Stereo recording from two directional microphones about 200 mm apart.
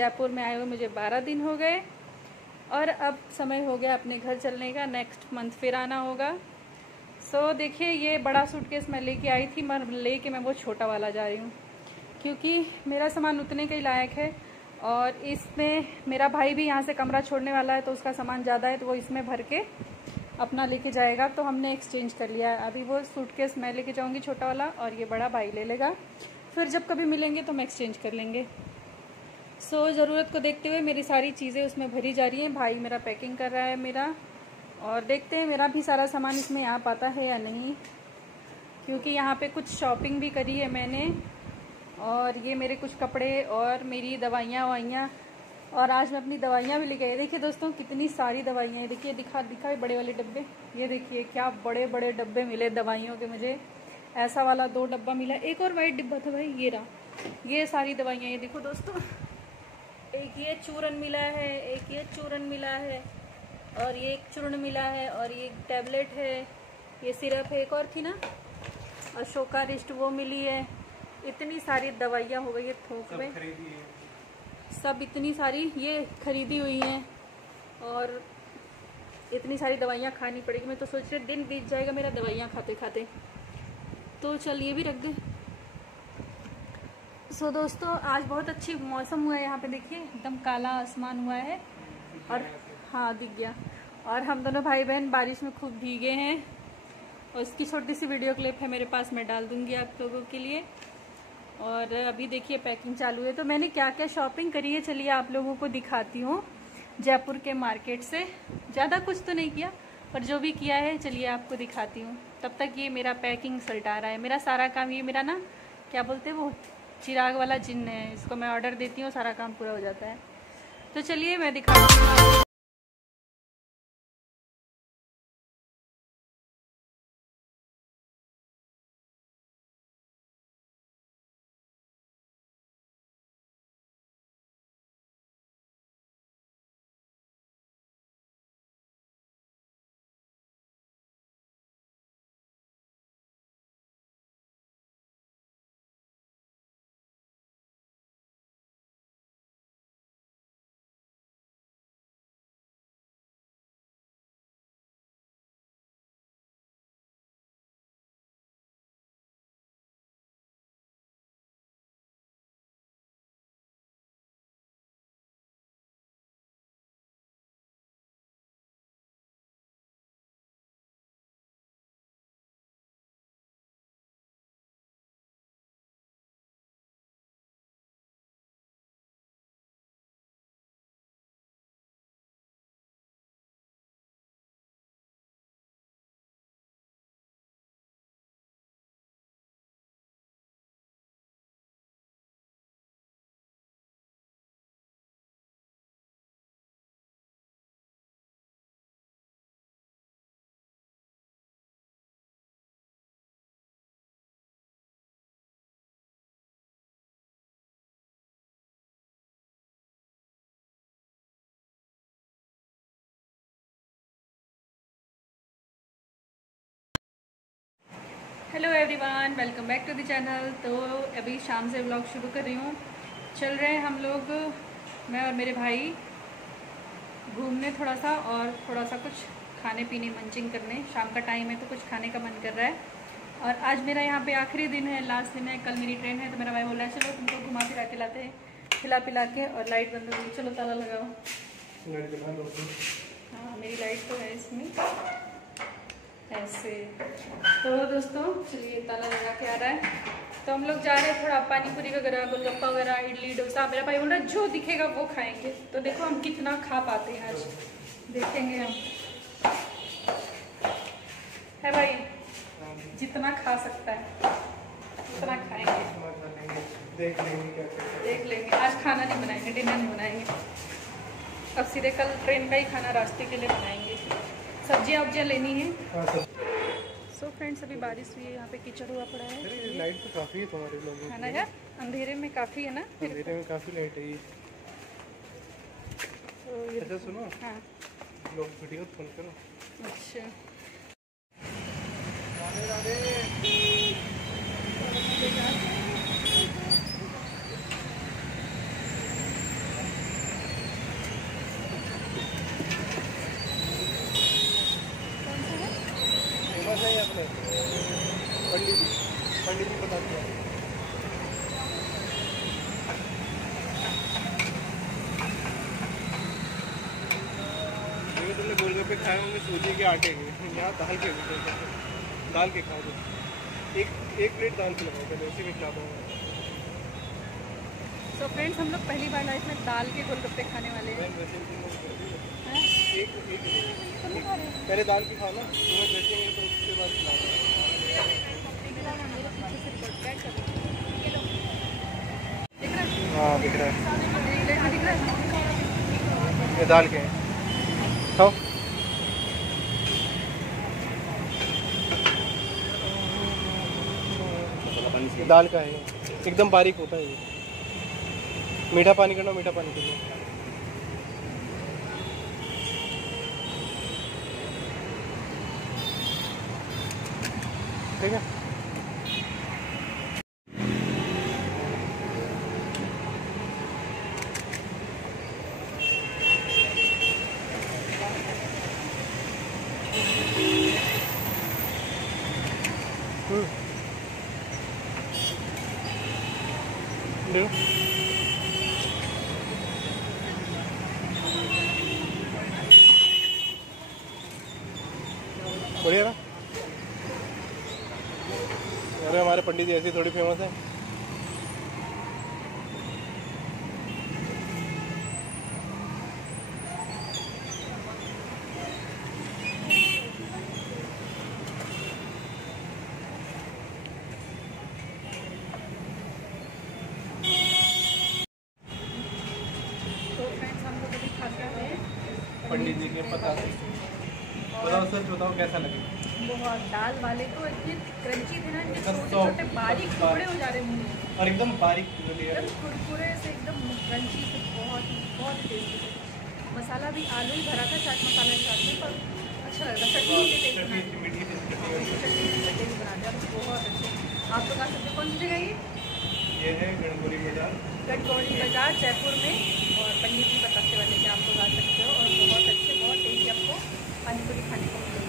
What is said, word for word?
जयपुर में आए हुए मुझे बारह दिन हो गए और अब समय हो गया अपने घर चलने का। नेक्स्ट मंथ फिर आना होगा। सो so, देखिए ये बड़ा सूटकेस मैं लेके आई थी, मगर लेके मैं वो छोटा वाला जा रही हूँ क्योंकि मेरा सामान उतने के ही लायक है और इसमें मेरा भाई भी यहाँ से कमरा छोड़ने वाला है तो उसका सामान ज़्यादा है तो वो इसमें भर के अपना लेके जाएगा। तो हमने एक्सचेंज कर लिया है। अभी वो सूटकेस मैं लेके जाऊँगी छोटा वाला और ये बड़ा भाई ले लेगा। फिर जब कभी मिलेंगे तो हम एक्सचेंज कर लेंगे। सो so, ज़रूरत को देखते हुए मेरी सारी चीज़ें उसमें भरी जा रही हैं। भाई मेरा पैकिंग कर रहा है मेरा, और देखते हैं मेरा भी सारा सामान इसमें आ पाता है या नहीं, क्योंकि यहाँ पे कुछ शॉपिंग भी करी है मैंने। और ये मेरे कुछ कपड़े और मेरी दवाइयाँ वाइयाँ, और आज मैं अपनी दवाइयाँ भी लेके आई। देखिए दोस्तों कितनी सारी दवाइयाँ हैं। देखिए दिखा दिखा बड़े वाले डब्बे, ये देखिए क्या बड़े बड़े डब्बे मिले दवाइयों के मुझे। ऐसा वाला दो डब्बा मिला, एक और वाइट डिब्बा था भाई, ये रहा। ये सारी दवाइयाँ, ये देखो दोस्तों, एक ये चूरन मिला है, एक ये चूरन मिला है, और ये एक चूर्ण मिला है, और ये टैबलेट है, ये सिरप है, एक और थी ना अशोका रिस्ट वो मिली है। इतनी सारी दवाइयाँ हो गई है थोक में, सब इतनी सारी ये खरीदी हुई हैं और इतनी सारी दवाइयाँ खानी पड़ेगी। मैं तो सोच रही दिन बीत जाएगा मेरा दवाइयाँ खाते खाते। तो चल ये भी रख दे। सो so, दोस्तों आज बहुत अच्छी मौसम हुआ है यहाँ पे। देखिए एकदम काला आसमान हुआ है और हाँ दिख गया। और हम दोनों भाई बहन बारिश में खूब भीगे हैं और इसकी छोटी सी वीडियो क्लिप है मेरे पास, मैं डाल दूंगी आप लोगों के लिए। और अभी देखिए पैकिंग चालू है। तो मैंने क्या क्या शॉपिंग करी है चलिए आप लोगों को दिखाती हूँ जयपुर के मार्केट से। ज़्यादा कुछ तो नहीं किया पर जो भी किया है चलिए आपको दिखाती हूँ। तब तक ये मेरा पैकिंग सलटा रहा है। मेरा सारा काम, ये मेरा ना क्या बोलते हैं वो चिराग वाला जिन्न है, इसको मैं ऑर्डर देती हूँ सारा काम पूरा हो जाता है। तो चलिए मैं दिखाती हूँ। Hello everyone, welcome back to the channel. तो अभी शाम से व्लॉग शुरू कर रही हूँ। चल रहे हैं हम लोग, मैं और मेरे भाई घूमने थोड़ा सा, और थोड़ा सा कुछ खाने पीने मंचिंग करने। शाम का टाइम है तो कुछ खाने का मन कर रहा है। और आज मेरा यहाँ पे आखिरी दिन है, लास्ट दिन है। कल मेरी ट्रेन है तो मेरा भाई बोला है चलो तुमको घुमा फिरा के लाते हैं, खिला पिला के। और लाइट बंद हो गई, चलो ताला लगाओ। हाँ मेरी लाइट तो है इसमें ऐसे। तो दोस्तों चलिए ताला लगा के आ रहा है, तो हम लोग जा रहे हैं थोड़ा पानी पूरी वगैरह, गोलगप्पा वगैरह, इडली डोसा। मेरा भाई बोल रहा है जो दिखेगा वो खाएंगे, तो देखो हम कितना खा पाते हैं आज, देखेंगे हम है भाई, जितना खा सकता है उतना खाएंगे, देख लेंगे देख लेंगे आज खाना नहीं बनाएंगे, डिनर नहीं बनाएंगे, अब सीधे कल ट्रेन का ही खाना रास्ते के लिए बनाएंगे। सब्जियाँ वब्जियाँ लेनी है। सो so फ्रेंड्स अभी बारिश हुई है, यहाँ पे कीचड़ हुआ पड़ा है। अरे लाइट तो काफ़ी है तुम्हारे लोगों की, है ना यार, अंधेरे में काफ़ी है ना, अंधेरे में काफ़ी लाइट है ये। तो ये अच्छा सुनो, हाँ लोग वीडियो फोन करो। अच्छा राधे राधे। अपने पंडित जी पंडित जी बताते हैं। तुमने गोलगप्पे खाए होंगे सूजी के आटे के, यहाँ दाल के दाल के खा दो, एक एक प्लेट दाल के लगाओ पहले, उसी में खिला दूँगा। तो फ्रेंड्स हम लोग पहली बार लाइफ में दाल के गोलगप्पे खाने वाले हैं। एक, एक, एक, एक, पहले दाल की खाना, तुम्हें बेचेंगे तो उसके बाद हाँ दिख रहा है, दिख रहा है ये दाल के हैं। खाओ दाल का है, एकदम बारीक होता है ये। मीठा पानी करना, मीठा पानी करना। ठीक है देखो बढ़िया ना। अरे हमारे पंडित जी ऐसी थोड़ी फेमस है। तो फ्रेंड्स हम लोग अभी खाते हैं पंडित जी के पता से। बताओ सच बताओ कैसा लगे? बहुत दाल वाले तो इतने क्रंची थे ना, इनके छोटे छोटे बारीक टुकड़े हो जा रहे मुंह में, और एकदम बारीक एकदम कुरकुरे से एकदम क्रंची से, बहुत बहुत टेस्टी थे। मसाला भी आलू ही भरा था चाट मसाला के साथ में, पर अच्छा लग रहा। चटनी मीठी चटनी बना दिया, बहुत अच्छा। आप लोग आ सकते, कौन सी जगह ये ये है गणगौरी बाजार, गणगौरी बाजार जयपुर में, और पंडित जी बतासे वाले के आप लोग आ सकते हो, और बहुत अच्छे बहुत टेस्टी आपको पानी पूरी खाने को मिलेगा।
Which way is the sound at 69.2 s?
15° left (ahead or behind).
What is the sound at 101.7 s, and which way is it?
A woman's voice, 30° left (ahead or behind).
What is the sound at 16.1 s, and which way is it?
A woman's voice, 5° right (ahead or behind).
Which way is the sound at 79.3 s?
15° left (ahead or behind).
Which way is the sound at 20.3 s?
20° left (ahead or behind).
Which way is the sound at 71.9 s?
10° left (ahead or behind).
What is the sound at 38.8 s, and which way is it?
Speech, 10° left (ahead or behind).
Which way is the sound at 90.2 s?
Centre (ahead or behind).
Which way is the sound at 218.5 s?
Centre (ahead or behind).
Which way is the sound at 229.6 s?
5° left (ahead or behind).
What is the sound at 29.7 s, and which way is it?
A woman's voice, 30° left (ahead or behind).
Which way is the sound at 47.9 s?
15° left (ahead or behind).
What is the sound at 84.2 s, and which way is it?
A woman's voice, 30° left (ahead or behind).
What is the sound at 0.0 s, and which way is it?
A woman's voice, 10° left (ahead or behind).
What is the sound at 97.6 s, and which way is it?
A woman's voice, 15° left (ahead or behind).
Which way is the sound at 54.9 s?
30° left (ahead or behind).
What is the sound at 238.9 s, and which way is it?
Speech, 15° left (ahead or behind).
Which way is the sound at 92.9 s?
15° left (ahead or behind).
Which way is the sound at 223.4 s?
5° left (ahead or behind).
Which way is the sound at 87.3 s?
20° left (ahead or behind).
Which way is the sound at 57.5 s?
5° left (ahead or behind).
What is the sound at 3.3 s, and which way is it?
A woman's voice, 25° left (ahead or behind).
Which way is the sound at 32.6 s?
10° left (ahead or behind).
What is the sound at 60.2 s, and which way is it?
A woman's voice, 10° left (ahead or behind).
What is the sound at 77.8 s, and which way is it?
A woman's voice, 15° left (ahead or behind).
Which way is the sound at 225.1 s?
5° left (ahead or behind).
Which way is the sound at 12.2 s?
20° left (ahead or behind).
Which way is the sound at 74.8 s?
20° left (ahead or behind).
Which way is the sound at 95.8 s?
25° left (ahead or behind).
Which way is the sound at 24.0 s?
5° left (ahead or behind).